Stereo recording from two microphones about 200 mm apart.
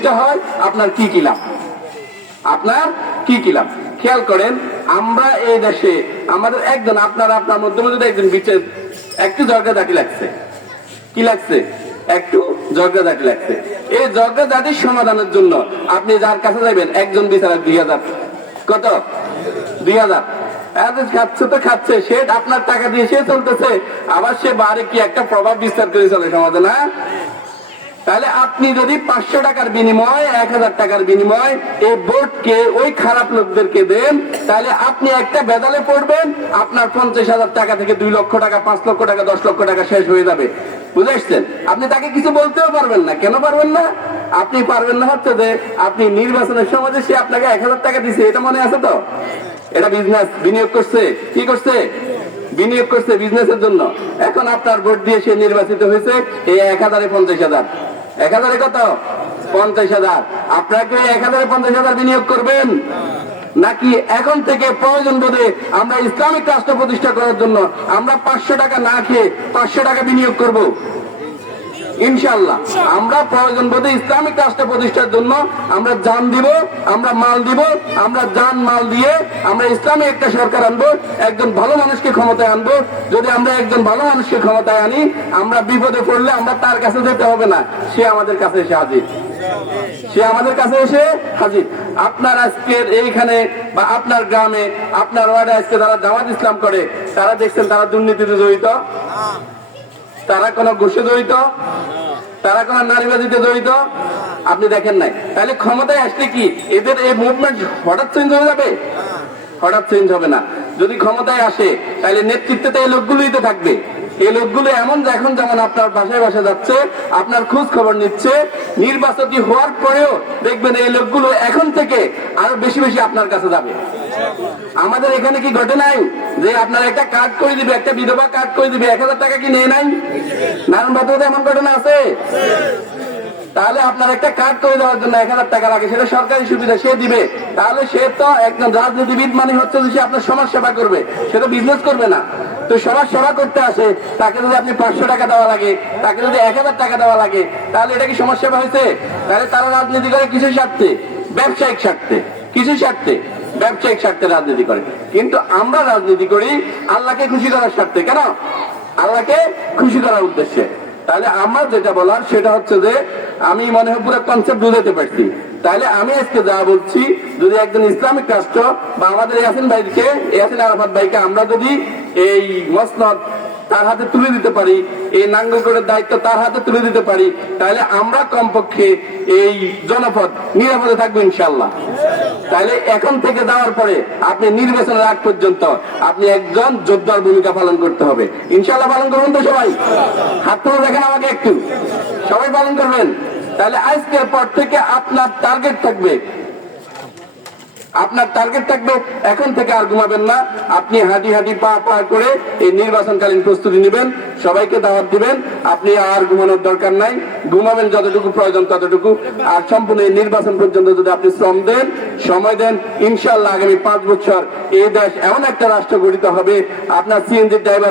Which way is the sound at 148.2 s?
25° left (ahead or behind).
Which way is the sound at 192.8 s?
25° left (ahead or behind).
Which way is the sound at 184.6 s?
25° left (ahead or behind).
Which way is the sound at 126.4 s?
25° left (ahead or behind).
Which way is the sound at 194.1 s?
25° left (ahead or behind).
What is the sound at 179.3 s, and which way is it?
A man's voice, 25° left (ahead or behind).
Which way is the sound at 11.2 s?
30° left (ahead or behind).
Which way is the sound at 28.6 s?
25° left (ahead or behind).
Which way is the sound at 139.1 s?
25° left (ahead or behind).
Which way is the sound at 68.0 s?
25° left (ahead or behind).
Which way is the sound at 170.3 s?
25° left (ahead or behind).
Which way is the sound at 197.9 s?
25° left (ahead or behind).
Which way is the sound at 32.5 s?
25° left (ahead or behind).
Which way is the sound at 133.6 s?
25° left (ahead or behind).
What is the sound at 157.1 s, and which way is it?
A man's voice, 25° left (ahead or behind).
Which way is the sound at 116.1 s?
25° left (ahead or behind).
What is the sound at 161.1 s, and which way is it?
A man's voice, 25° left (ahead or behind).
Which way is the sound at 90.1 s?
25° left (ahead or behind).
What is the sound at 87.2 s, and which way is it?
A man's voice, 25° left (ahead or behind).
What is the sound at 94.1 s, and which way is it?
A man's voice, 25° left (ahead or behind).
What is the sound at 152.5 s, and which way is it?
A man's voice, 30° left (ahead or behind).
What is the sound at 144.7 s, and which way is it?
A man's voice, 25° left (ahead or behind).